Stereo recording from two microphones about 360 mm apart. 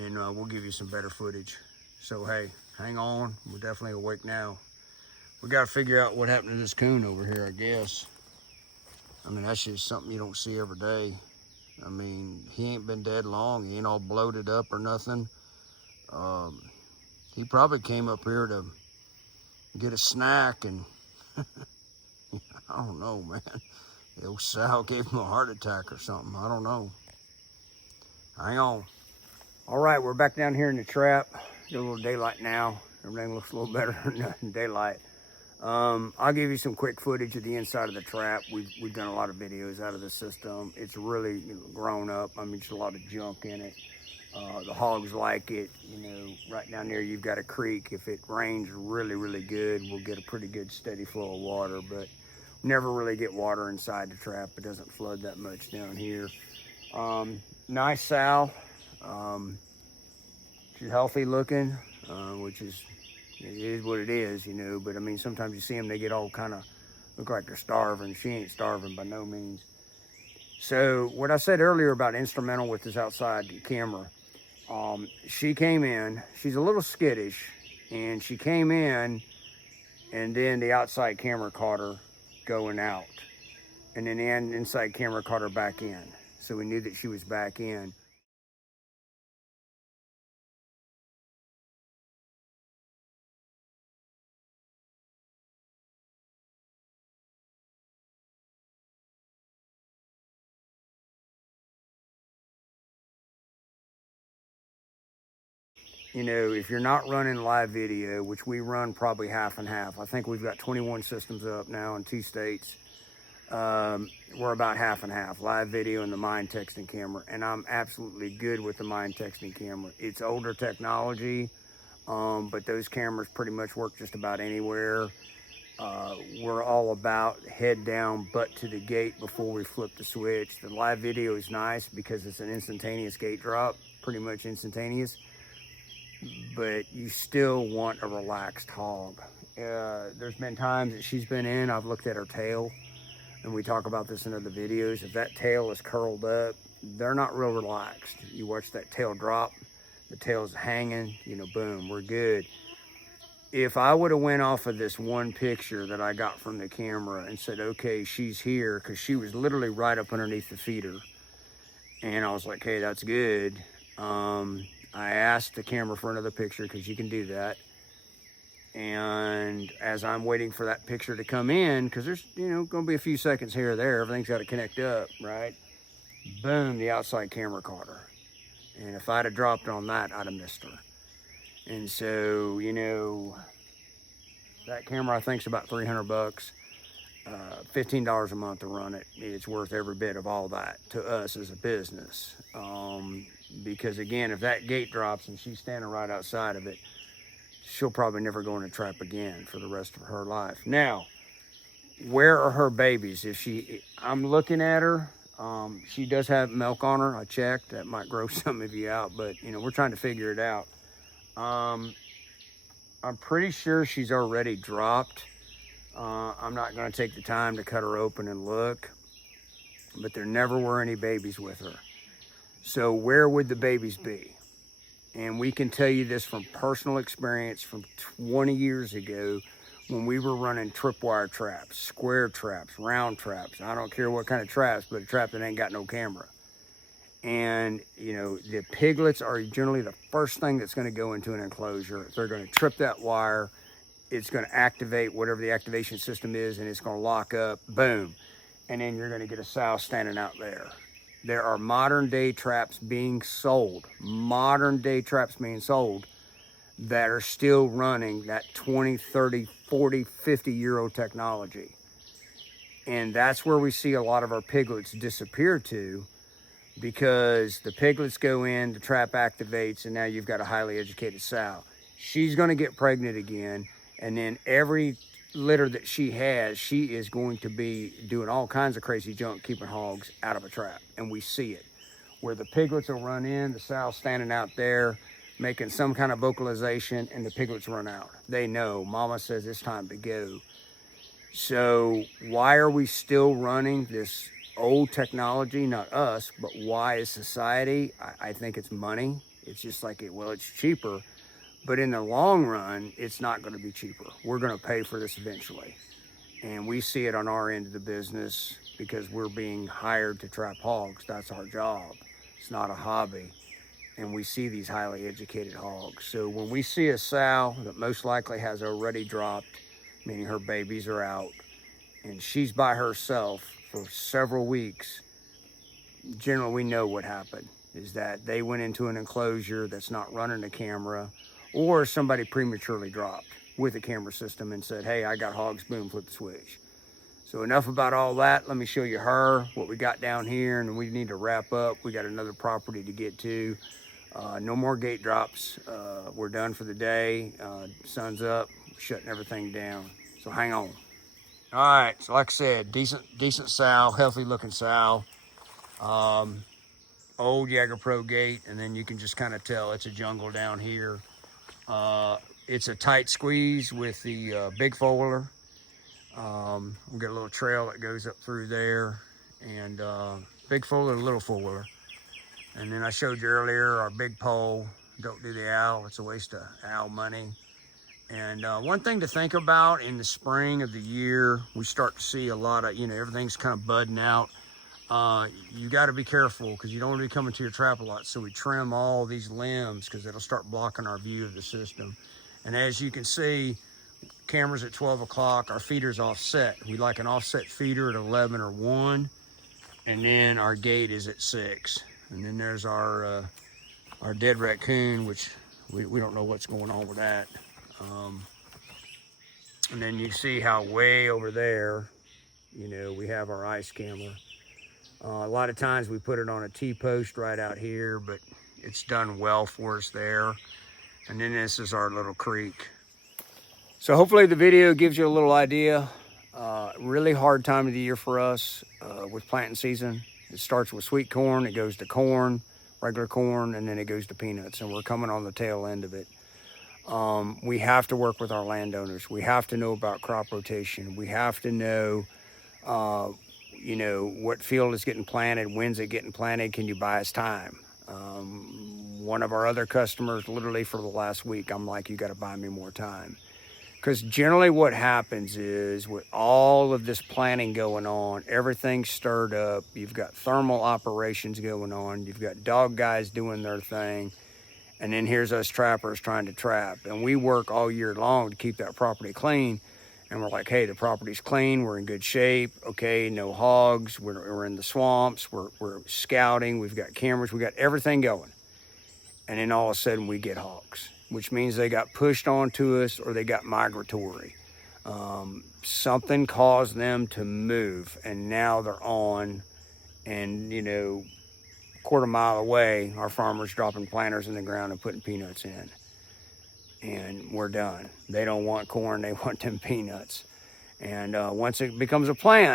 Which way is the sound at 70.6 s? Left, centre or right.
Centre.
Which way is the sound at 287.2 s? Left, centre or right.
Centre.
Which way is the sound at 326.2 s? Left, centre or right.
Centre.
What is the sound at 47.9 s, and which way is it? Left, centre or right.
Cricket, centre.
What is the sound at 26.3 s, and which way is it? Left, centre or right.
Speech, right.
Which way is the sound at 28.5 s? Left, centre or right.
Centre.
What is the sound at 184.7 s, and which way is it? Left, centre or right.
Speech, centre.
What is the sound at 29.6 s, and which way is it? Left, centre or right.
Speech, centre.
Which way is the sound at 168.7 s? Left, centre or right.
Centre.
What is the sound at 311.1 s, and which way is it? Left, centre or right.
Speech, centre.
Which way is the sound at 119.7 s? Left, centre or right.
Centre.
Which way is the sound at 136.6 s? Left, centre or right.
Centre.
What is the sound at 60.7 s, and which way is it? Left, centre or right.
Cricket, centre.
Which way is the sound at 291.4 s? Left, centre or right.
Centre.